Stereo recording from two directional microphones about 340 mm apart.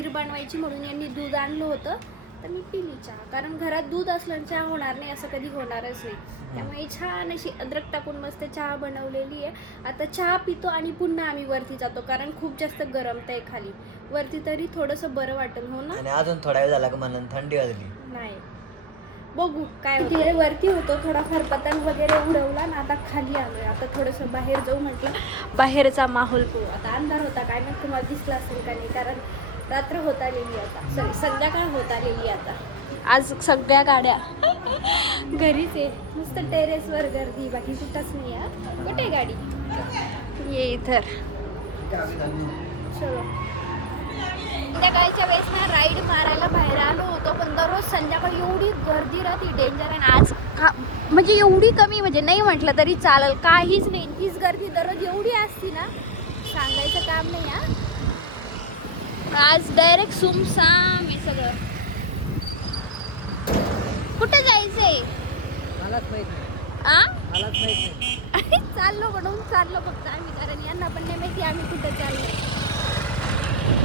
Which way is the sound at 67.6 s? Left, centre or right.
Centre.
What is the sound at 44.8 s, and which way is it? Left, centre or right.
Speech, centre.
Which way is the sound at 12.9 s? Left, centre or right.
Centre.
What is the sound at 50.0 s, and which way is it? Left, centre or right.
Speech, right.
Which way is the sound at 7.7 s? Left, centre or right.
Centre.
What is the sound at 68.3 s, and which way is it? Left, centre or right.
Speech, right.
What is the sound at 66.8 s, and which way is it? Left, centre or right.
Child singing, centre.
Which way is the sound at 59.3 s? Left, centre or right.
Centre.